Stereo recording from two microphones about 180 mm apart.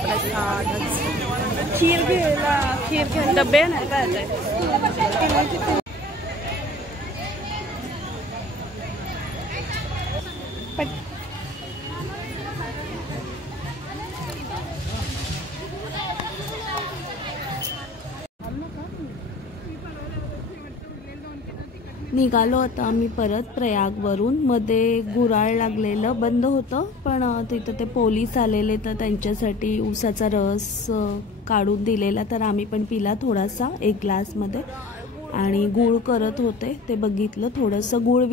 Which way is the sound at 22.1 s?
45° left (ahead or behind).